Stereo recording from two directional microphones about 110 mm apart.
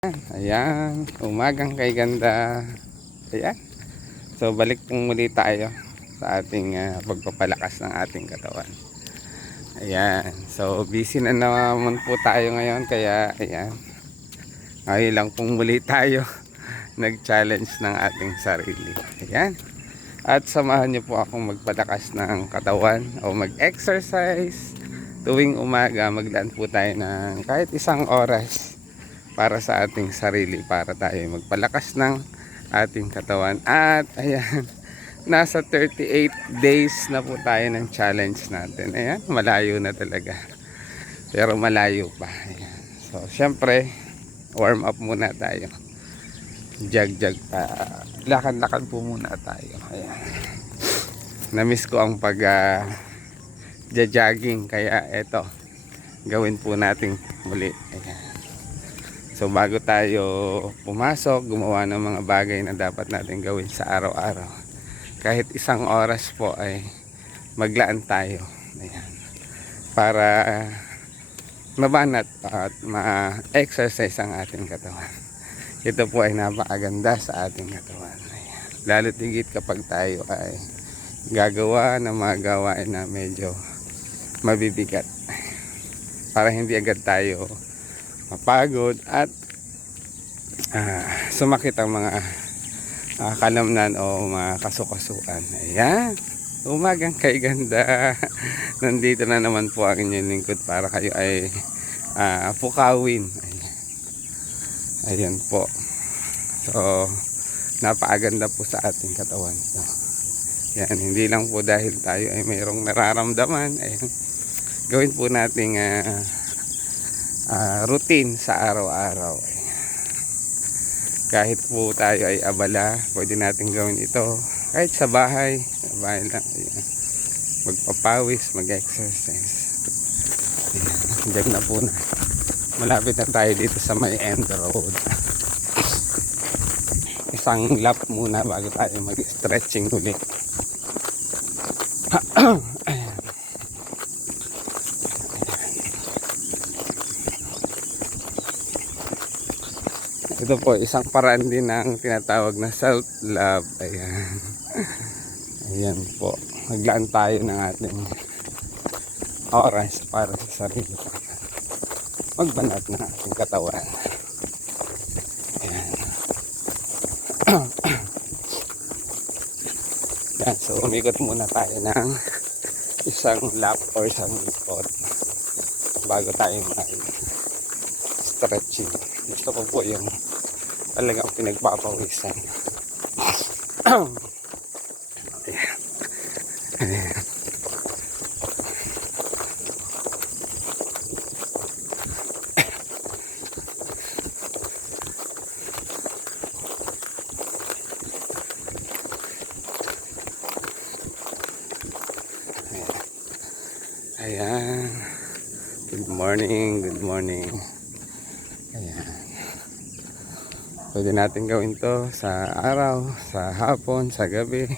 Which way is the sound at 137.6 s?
70° right (ahead or behind).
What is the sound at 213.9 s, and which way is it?
Speech, 40° right (ahead or behind).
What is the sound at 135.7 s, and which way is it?
Walk, 55° right (ahead or behind).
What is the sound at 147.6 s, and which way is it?
Walk, 90° left.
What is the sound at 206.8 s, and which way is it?
Speech, 30° right (ahead or behind).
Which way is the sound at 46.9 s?
40° right (ahead or behind).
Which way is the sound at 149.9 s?
75° left (ahead or behind).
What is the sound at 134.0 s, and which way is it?
Speech, 50° right (ahead or behind).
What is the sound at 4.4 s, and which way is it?
Cricket, 20° right (ahead or behind).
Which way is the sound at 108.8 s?
30° right (ahead or behind).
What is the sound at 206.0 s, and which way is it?
Speech, 25° right (ahead or behind).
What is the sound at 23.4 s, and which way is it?
Cricket, 25° right (ahead or behind).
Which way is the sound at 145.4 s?
90° left.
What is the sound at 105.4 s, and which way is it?
Speech, 10° right (ahead or behind).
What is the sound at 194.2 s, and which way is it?
Clip-clop, 90° left.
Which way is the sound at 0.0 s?
10° right (ahead or behind).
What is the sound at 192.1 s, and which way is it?
Walk, 90° right.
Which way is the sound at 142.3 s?
75° right (ahead or behind).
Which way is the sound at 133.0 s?
35° right (ahead or behind).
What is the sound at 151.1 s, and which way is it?
Cricket, 15° right (ahead or behind).